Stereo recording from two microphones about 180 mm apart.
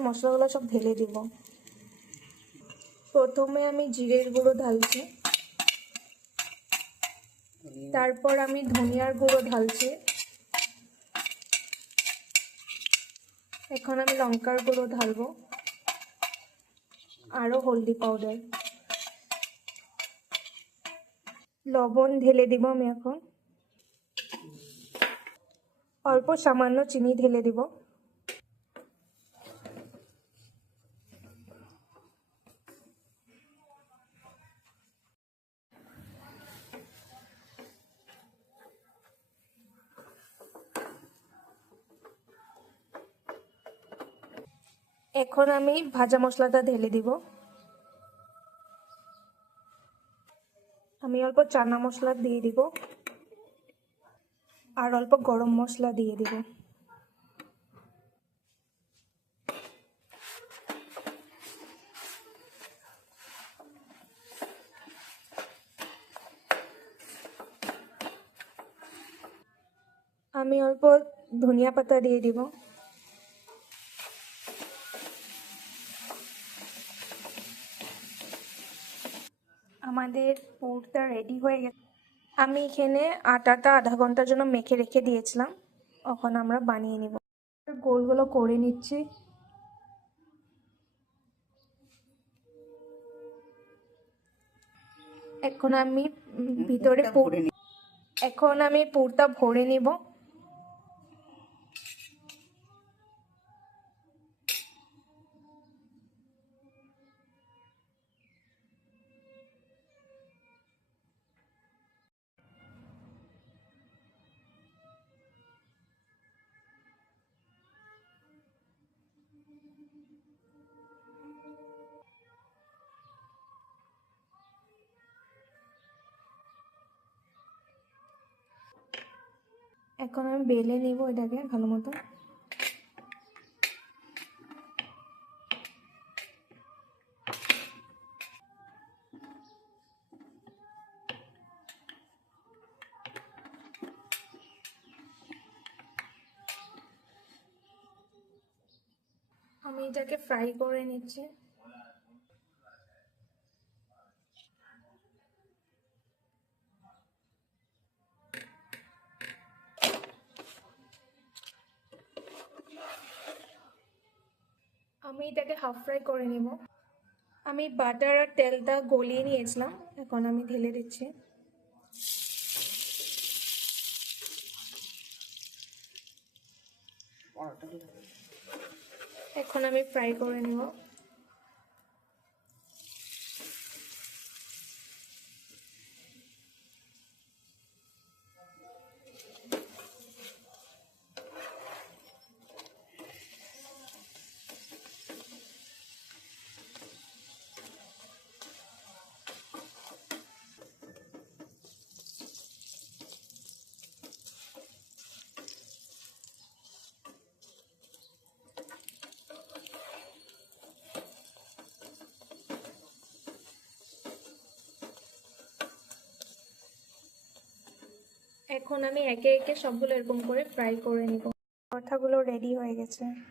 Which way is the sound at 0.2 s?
25° right (ahead or behind).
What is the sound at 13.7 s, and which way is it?
Speech, 20° right (ahead or behind).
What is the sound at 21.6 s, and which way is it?
Speech, 20° right (ahead or behind).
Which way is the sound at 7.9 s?
25° right (ahead or behind).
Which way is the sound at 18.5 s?
25° left (ahead or behind).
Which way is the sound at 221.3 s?
Centre (ahead or behind).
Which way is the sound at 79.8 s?
10° right (ahead or behind).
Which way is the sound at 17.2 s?
20° right (ahead or behind).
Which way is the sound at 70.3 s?
20° right (ahead or behind).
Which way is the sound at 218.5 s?
35° right (ahead or behind).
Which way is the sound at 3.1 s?
25° right (ahead or behind).